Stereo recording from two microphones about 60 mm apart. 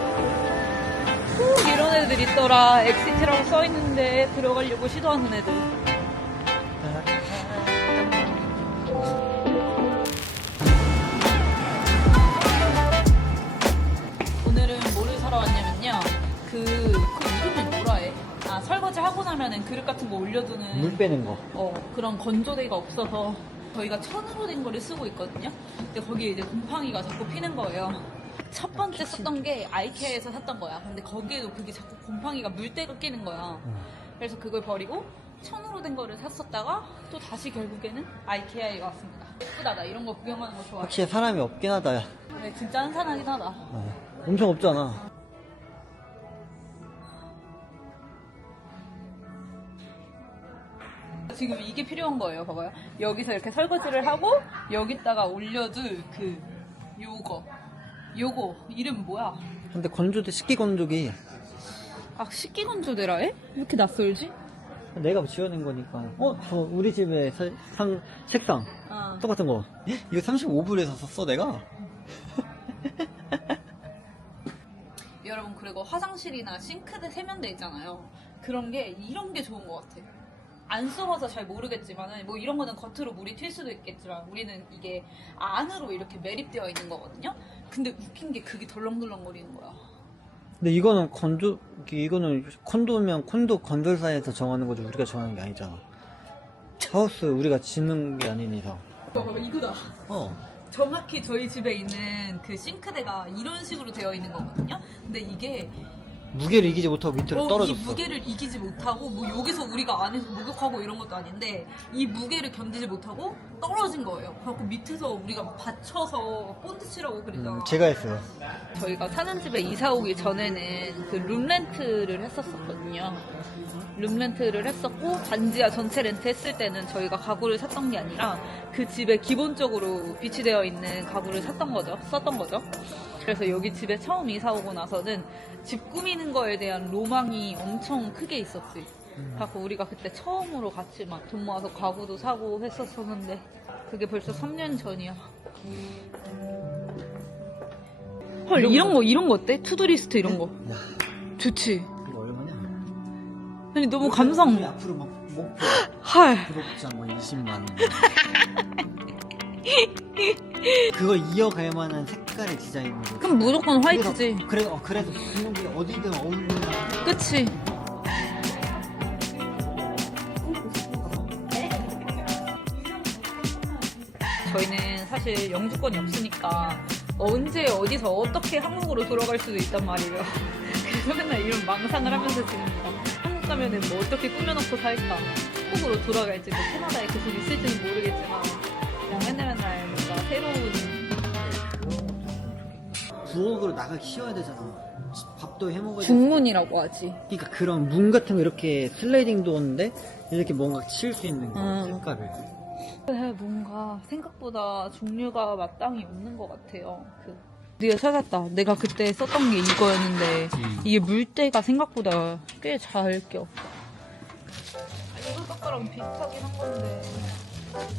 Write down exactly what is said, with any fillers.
꼭 이런 애들 있더라. 엑시트라고 써있는데 들어가려고 시도하는 애들. 오늘은 뭐를 사러 왔냐면요. 그, 그 이름이 뭐라 해? 아, 설거지 하고 나면은 그릇 같은 거 올려두는 물 빼는 거. 어, 그런 건조대가 없어서 저희가 천으로 된 거를 쓰고 있거든요. 근데 거기에 이제 곰팡이가 자꾸 피는 거예요. 첫 번째 샀던 게 아이케아에서 샀던 거야. 근데 거기에도 그게 자꾸 곰팡이가 물때가 끼는 거야. 그래서 그걸 버리고 천으로 된 거를 샀었다가 또 다시 결국에는 아이케아에 왔습니다. 예쁘다. 나 이런 거 구경하는 거 좋아해. 확실히 사람이 없긴 하다. 야. 네, 진짜 한산하긴 하다. 어, 엄청 없잖아. 지금 이게 필요한 거예요. 봐봐요. 여기서 이렇게 설거지를 하고 여기다가 올려둘 그 요거 요거 이름 뭐야? 근데 건조대 식기 건조기. 아, 식기 건조대라 해? 왜 이렇게 낯설지? 내가 지어낸 거니까. 어? 저 우리 집에 사, 상, 책상 아. 똑같은 거. 이거 삼십오 불에서 샀어 내가? 여러분, 그리고 화장실이나 싱크대 세면대 있잖아요. 그런 게 이런 게 좋은 것 같아. 안 써봐서 잘 모르겠지만은 뭐 이런 거는 겉으로 물이 튈 수도 있겠지만 우리는 이게 안으로 이렇게 매립되어 있는 거거든요. 근데 웃긴 게 그게 덜렁덜렁 거리는 거야. 근데 이거는 건조, 이거는 콘도면 콘도 건설사에서 정하는 거지 우리가 정하는 게 아니잖아. 하우스 우리가 짓는 게 아닌 이상. 어, 이거다. 어. 정확히 저희 집에 있는 그 싱크대가 이런 식으로 되어 있는 거거든요. 근데 이게 무게를 이기지 못하고 밑으로 어, 떨어졌어. 이 무게를 이기지 못하고 뭐 여기서 우리가 안에서 목욕하고 이런 것도 아닌데 이 무게를 견디지 못하고 떨어진 거예요. 그래갖고 밑에서 우리가 막 받쳐서 본드 치라고 그랬잖아. 음, 제가 했어요. 저희가 사는 집에 이사 오기 전에는 그 룸렌트를 했었거든요. 룸렌트를 했었고 단지하 전체 렌트 했을 때는 저희가 가구를 샀던 게 아니라 그 집에 기본적으로 비치되어 있는 가구를 샀던 거죠. 썼던 거죠. 그래서 여기 집에 처음 이사 오고 나서는 집 꾸미는 거에 대한 로망이 엄청 크게 있었지. 음. 그래서 우리가 그때 처음으로 같이 막 돈 모아서 가구도 사고 했었었는데 그게 벌써 삼 년 전이야. 헐, 이런, 이런 거 이런 거 어때? 투두리스트 이런 거. 야. 좋지. 이거 얼마냐? 아니 너무 감성. 앞으로 막 목표. 헐. 구독자 뭐 이십만 원. 그걸 이어갈 만한 색깔의 디자인으로. 그럼 무조건 화이트지. 그래서 그래도 분명히 어디든 어울린다. 그치. 저희는 사실 영주권이 없으니까 언제 어디서 어떻게 한국으로 돌아갈 수도 있단 말이에요. 그래서 맨날 이런 망상을 하면서 지냅니다. 한국 가면은 뭐 어떻게 꾸며놓고 살까, 한국으로 돌아갈지, 뭐 캐나다에 계속 있을지는 모르겠지만 그냥 맨날 맨날 뭔가 새로운 부엌으로 나가 키워야 되잖아. 밥도 해먹어야 중문이라고 하지. 그러니까 그런 문 같은 거 이렇게 슬라이딩 도어인데 이렇게 뭔가 칠 수 있는 거. 음. 색깔을. 네, 뭔가 생각보다 종류가 마땅히 없는 것 같아요. 그 네가 찾았다. 내가 그때 썼던 게 이거였는데 음. 이게 물때가 생각보다 꽤 잘 껴. 이거 젓가락은 비슷하긴 한 건데.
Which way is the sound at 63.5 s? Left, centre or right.
Right.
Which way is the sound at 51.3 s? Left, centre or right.
Centre.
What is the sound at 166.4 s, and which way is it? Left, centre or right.
Speech, centre.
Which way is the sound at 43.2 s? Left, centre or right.
Centre.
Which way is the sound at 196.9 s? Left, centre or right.
Right.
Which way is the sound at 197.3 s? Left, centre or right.
Centre.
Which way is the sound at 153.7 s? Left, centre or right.
Centre.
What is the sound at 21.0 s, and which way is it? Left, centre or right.
Speech, centre.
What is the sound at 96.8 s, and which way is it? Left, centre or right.
Speech, centre.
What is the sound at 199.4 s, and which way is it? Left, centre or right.
Speech, centre.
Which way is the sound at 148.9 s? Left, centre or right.
Left.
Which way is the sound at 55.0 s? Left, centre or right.
Centre.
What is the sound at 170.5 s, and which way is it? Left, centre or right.
Music, centre.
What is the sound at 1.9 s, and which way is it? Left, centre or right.
Speech, centre.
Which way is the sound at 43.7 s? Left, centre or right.
Centre.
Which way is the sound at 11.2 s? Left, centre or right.
Centre.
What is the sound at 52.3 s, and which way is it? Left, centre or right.
A man's voice, centre.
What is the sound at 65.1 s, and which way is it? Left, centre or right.
A man's voice, left.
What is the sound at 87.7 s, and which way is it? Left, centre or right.
Speech, centre.